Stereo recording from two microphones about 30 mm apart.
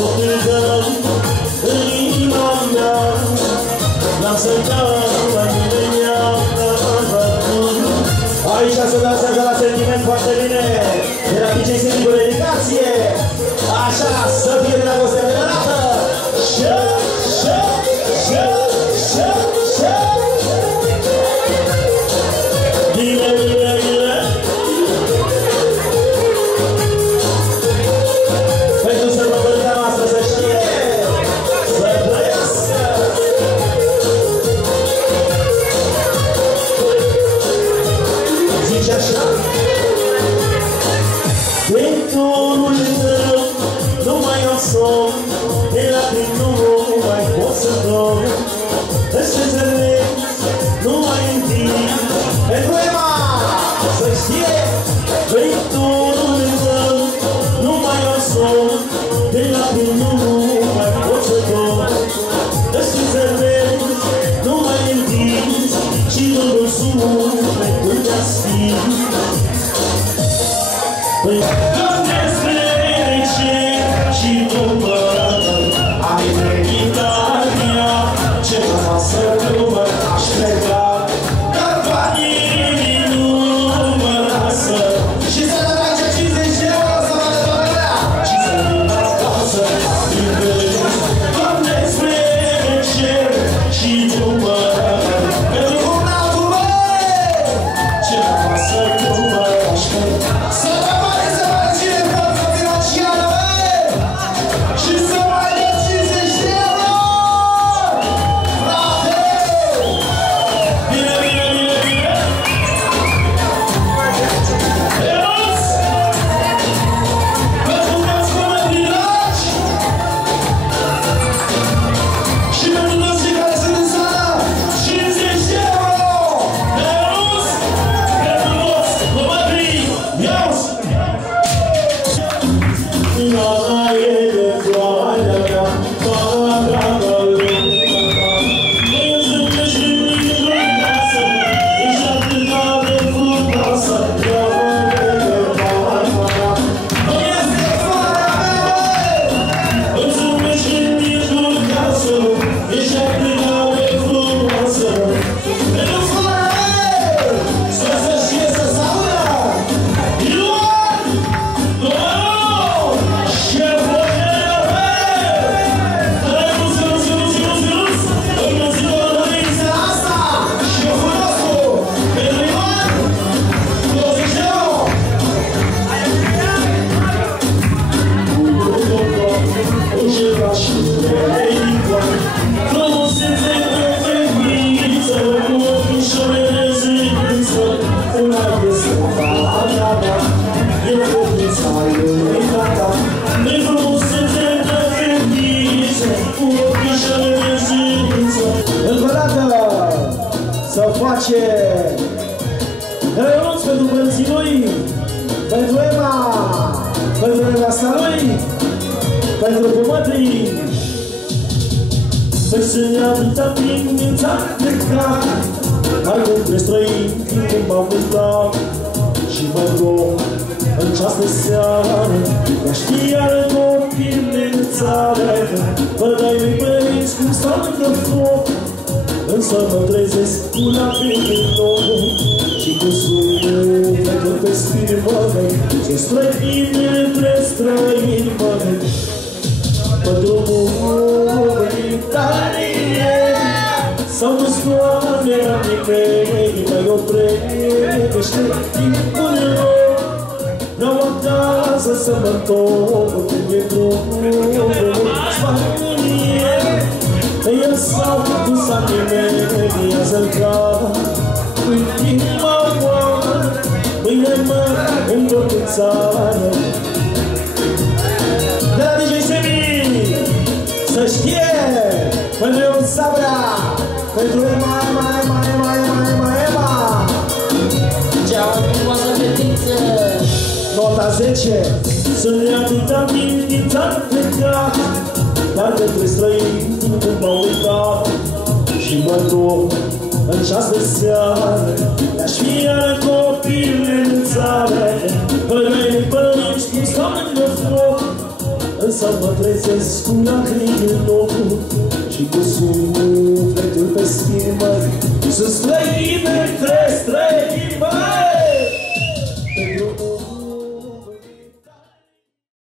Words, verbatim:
Aici să dansează la sentiment foarte bine. Era D J Cindy cu dedicație. Așa, să fie dragoste adevărată. Șă, șă, șă, șă, șă. Bine, bine, bine. Pentru sărbătorirea noastră să știe. Să trăiască. Zice așa. Dentorul tău nu mai am somn, de lacrimi nu mai pot să dorm. Îți înțeleg, nu mai întind. Pentru Ema, să știe. Dentorul tău nu mai am somn, de lacrimi nu mai pot să dorm. Îți înțeleg, nu mai întind, și nu-l sufletul te-a schimb. Dormesc fericit și după ai venit Italia, ce frumoasă lumă aș pleca, dar banii nu mă lasă. Și să ne trage cincizeci de euro să mă depărea și să vin acasă din gând. Dormesc fericit și după pentru cumnatul meu, ce frumoasă lumă aș pleca. Să face răunuț pentru părinții lui, pentru Ema, pentru nevasta lui, pentru pămătrii. Să se ia vitamina de cap, mai multe străini când m-au cântat. Și mă rog, în această seară, ea știa copii din țară, vă dai mei părinți cum stau lângă foc. Însă mă trezesc cu lacrimi în ochi și cu sufletul pe spini, măi, ce străini între străini, măi. Pe drumul Italiei s-au născoane amicei, mai oprește timpul lor. Vreau acasă să mă întorc când e drumul Spaniei. Eu s-au dus amii ia să-l clar inima oară, mâine mă întorc în țară. De la D J Semi să știe, pentru eu Sabrea, pentru Ema, Ema, Ema, Ema, Ema, Ema, Ema. Cea mai frumoasă fetiță. Nota zece. Să-mi atâta mința de cap, dar pentru străini cum m-au uitat. Și mă duc în această seară, le-aș fi iară copile în țară, părăi părinți cum stau lângă foc. Însă mă trezesc cu lacrimi în ochi și cu sufletul pe spini, măi. Sunt străini între străini, măi.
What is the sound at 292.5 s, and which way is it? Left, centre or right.
Music, centre.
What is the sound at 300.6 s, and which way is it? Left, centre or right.
Music, centre.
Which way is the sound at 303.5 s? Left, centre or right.
Centre.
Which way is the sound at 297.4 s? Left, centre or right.
Centre.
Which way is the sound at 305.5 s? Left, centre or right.
Centre.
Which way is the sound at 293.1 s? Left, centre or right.
Centre.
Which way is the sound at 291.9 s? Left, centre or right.
Left.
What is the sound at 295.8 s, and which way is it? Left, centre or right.
Music, centre.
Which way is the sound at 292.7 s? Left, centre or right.
Left.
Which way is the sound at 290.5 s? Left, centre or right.
Centre.